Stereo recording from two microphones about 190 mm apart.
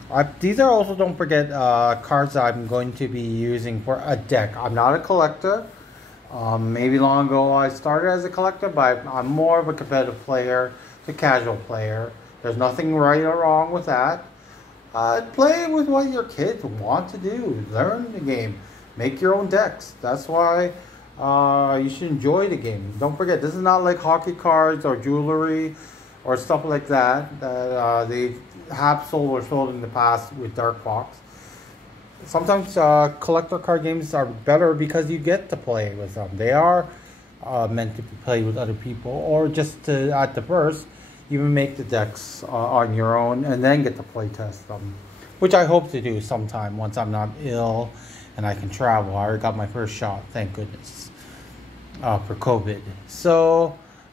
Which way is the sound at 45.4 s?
Centre (ahead or behind).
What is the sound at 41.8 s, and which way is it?
Speech, centre (ahead or behind).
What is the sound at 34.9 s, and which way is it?
Speech, 25° right (ahead or behind).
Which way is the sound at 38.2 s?
10° right (ahead or behind).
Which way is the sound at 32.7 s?
5° right (ahead or behind).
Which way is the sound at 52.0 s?
Centre (ahead or behind).